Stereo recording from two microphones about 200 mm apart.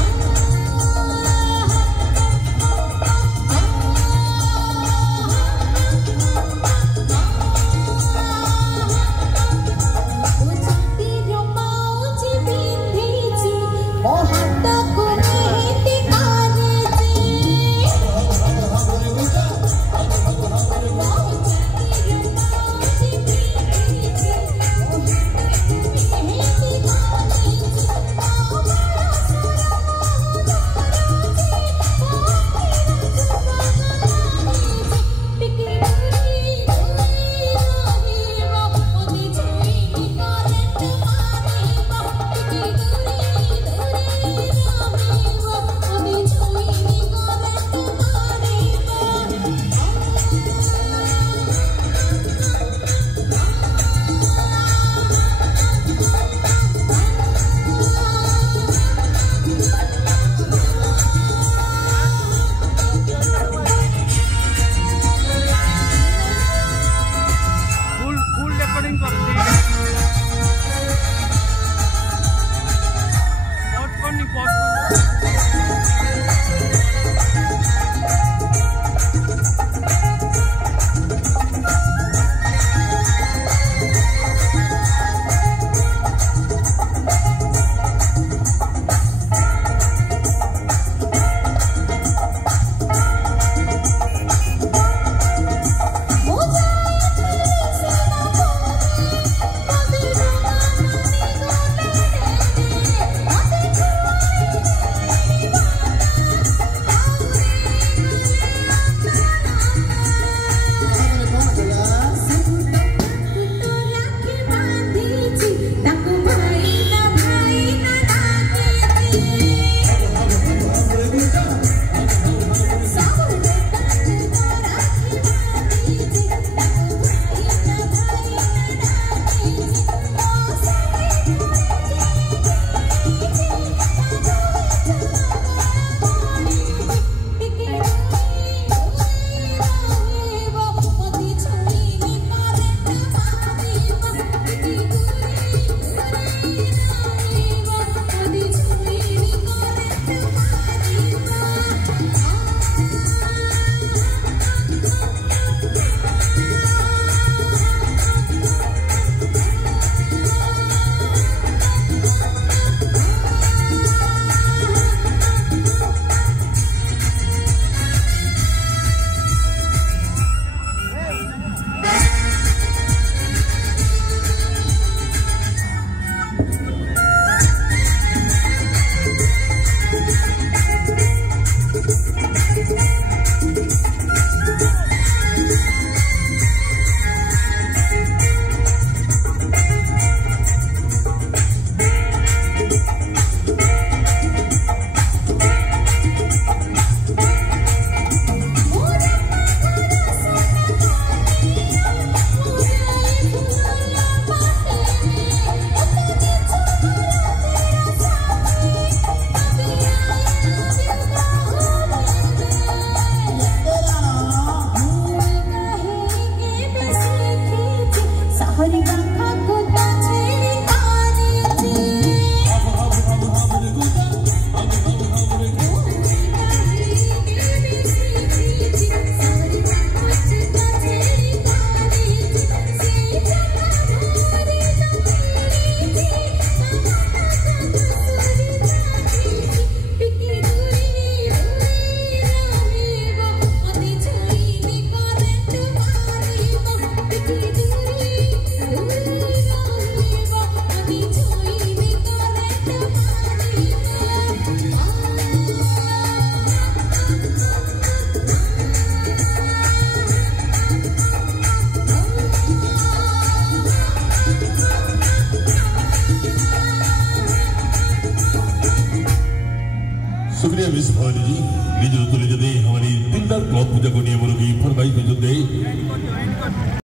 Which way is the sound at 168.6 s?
55° right (ahead or behind).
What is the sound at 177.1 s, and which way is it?
Music, 50° right (ahead or behind).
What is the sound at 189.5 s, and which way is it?
Music, 60° right (ahead or behind).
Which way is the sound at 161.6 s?
55° right (ahead or behind).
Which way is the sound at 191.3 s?
60° right (ahead or behind).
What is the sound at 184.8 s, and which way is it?
Music, 55° right (ahead or behind).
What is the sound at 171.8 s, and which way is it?
Music, 50° right (ahead or behind).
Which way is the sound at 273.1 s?
10° right (ahead or behind).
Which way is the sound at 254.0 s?
45° right (ahead or behind).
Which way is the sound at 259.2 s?
50° right (ahead or behind).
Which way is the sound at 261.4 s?
50° right (ahead or behind).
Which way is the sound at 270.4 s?
20° right (ahead or behind).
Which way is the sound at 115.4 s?
55° right (ahead or behind).